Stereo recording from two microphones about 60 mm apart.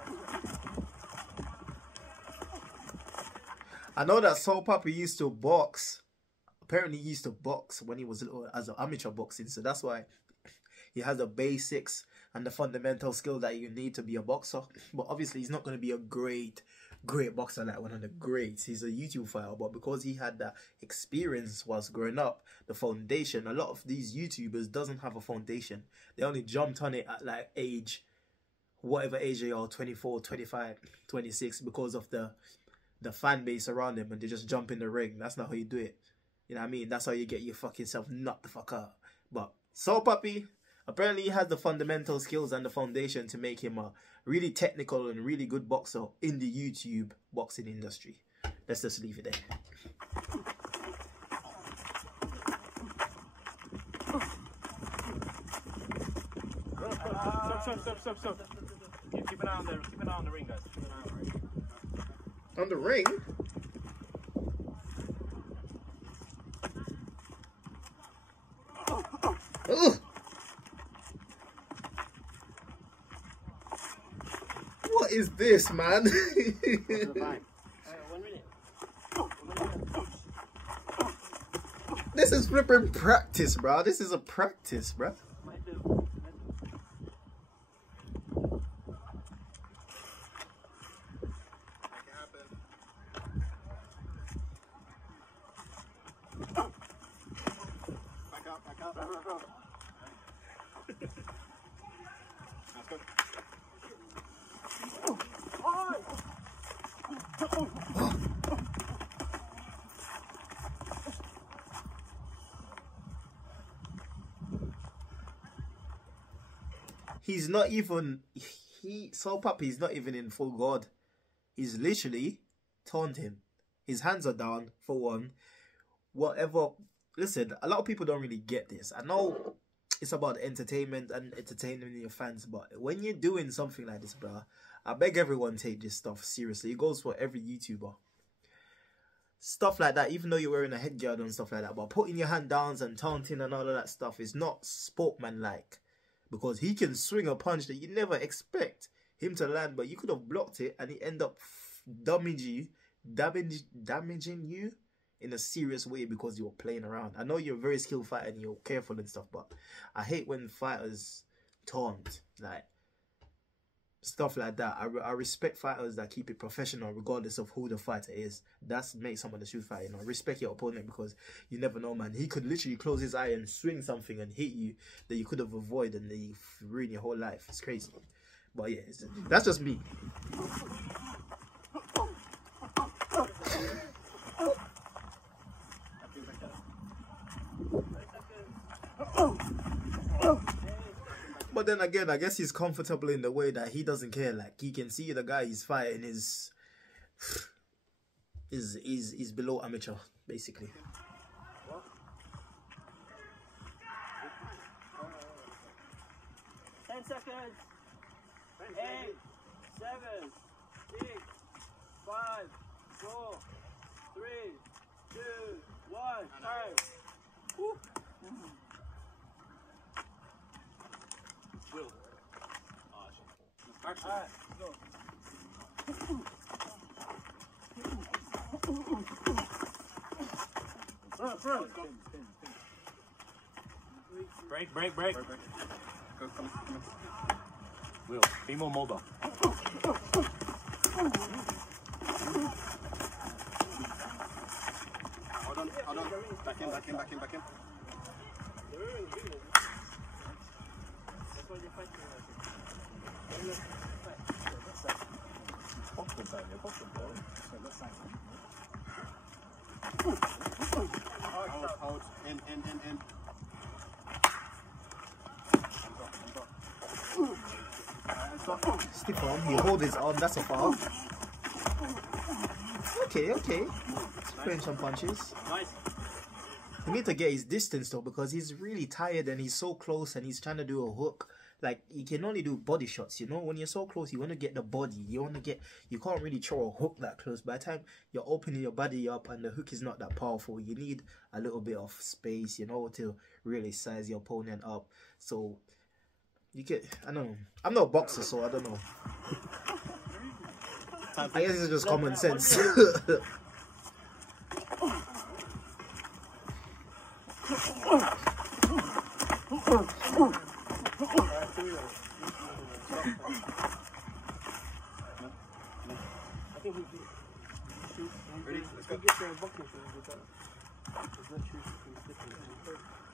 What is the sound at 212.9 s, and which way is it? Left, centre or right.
Speech, left.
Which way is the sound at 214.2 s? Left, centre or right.
Left.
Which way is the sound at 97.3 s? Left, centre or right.
Left.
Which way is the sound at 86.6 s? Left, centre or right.
Left.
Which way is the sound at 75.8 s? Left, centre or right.
Centre.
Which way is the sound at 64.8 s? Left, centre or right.
Left.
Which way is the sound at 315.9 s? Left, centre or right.
Left.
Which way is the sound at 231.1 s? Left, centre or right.
Left.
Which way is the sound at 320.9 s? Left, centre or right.
Left.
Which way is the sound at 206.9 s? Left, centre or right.
Left.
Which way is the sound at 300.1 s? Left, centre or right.
Left.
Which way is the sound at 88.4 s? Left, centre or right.
Left.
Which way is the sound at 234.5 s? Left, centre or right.
Left.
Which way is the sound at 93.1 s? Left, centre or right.
Left.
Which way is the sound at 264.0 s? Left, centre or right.
Left.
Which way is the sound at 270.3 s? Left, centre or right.
Left.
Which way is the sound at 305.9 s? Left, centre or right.
Left.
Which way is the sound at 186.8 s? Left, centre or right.
Left.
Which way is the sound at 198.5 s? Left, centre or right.
Centre.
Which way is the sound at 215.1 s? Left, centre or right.
Left.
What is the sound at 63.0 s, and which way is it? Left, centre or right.
Chopping, left.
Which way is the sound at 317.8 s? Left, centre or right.
Left.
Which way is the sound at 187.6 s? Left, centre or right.
Left.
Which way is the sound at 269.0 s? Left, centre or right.
Left.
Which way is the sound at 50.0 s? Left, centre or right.
Left.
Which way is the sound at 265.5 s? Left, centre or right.
Left.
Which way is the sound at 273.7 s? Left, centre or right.
Left.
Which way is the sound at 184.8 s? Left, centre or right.
Left.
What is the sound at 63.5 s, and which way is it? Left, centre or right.
Clip-clop, left.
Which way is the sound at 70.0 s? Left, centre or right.
Left.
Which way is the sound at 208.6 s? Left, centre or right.
Left.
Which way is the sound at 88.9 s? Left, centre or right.
Left.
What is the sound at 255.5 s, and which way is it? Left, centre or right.
Music, left.